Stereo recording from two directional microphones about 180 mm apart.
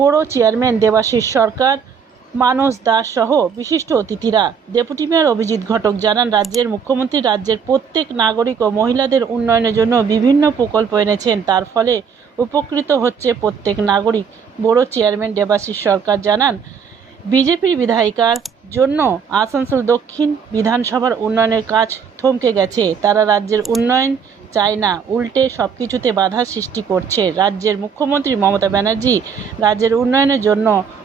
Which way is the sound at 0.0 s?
15° right (ahead or behind).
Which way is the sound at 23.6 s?
Centre (ahead or behind).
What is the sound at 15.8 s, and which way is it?
Speech, 20° right (ahead or behind).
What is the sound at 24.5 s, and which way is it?
Speech, 20° right (ahead or behind).